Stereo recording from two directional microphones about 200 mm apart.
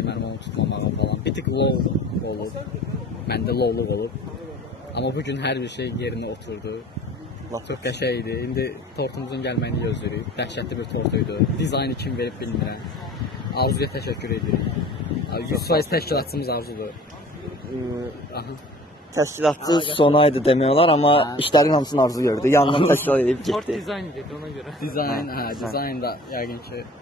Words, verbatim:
Mənim onu tutmamağım falan. Bir tık low olub. Məndə lowluq olub. Amma bugün hər bir şey yerinə oturdu. Çox qəşəng idi. İndi tortumuzun gəlməyini gözləyirik. Dəhşətli bir tort idi. Dizaynı kim verib bilmirəm. Arzuya təşəkkür edirik. yüz faiz təşkilatçımız Arzudur. Təşkilatçı Sonaydı demək olar, amma işlərin hamısını Arzu gördü. Yanından təşkilat edib getdi. Tort dizayn dedi ona görə. Dizayn, hə, dizayn da yəqin ki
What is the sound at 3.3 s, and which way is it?
A man's voice, 55° left (ahead or behind).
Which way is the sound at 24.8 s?
45° left (ahead or behind).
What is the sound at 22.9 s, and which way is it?
A man's voice, 10° left (ahead or behind).